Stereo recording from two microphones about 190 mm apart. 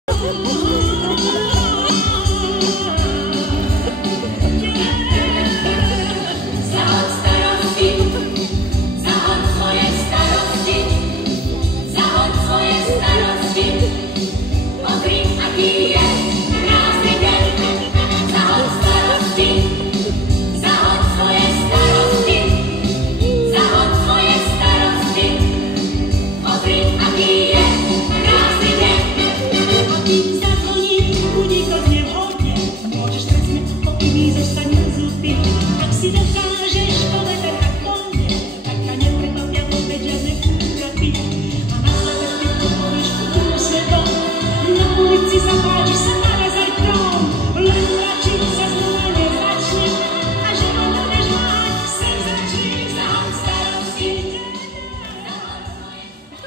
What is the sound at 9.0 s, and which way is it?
Music, 55° right (ahead or behind).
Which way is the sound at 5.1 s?
50° right (ahead or behind).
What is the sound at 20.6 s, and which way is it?
Music, 60° right (ahead or behind).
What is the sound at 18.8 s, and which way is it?
Music, 60° right (ahead or behind).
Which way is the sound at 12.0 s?
60° right (ahead or behind).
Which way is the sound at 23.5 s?
60° right (ahead or behind).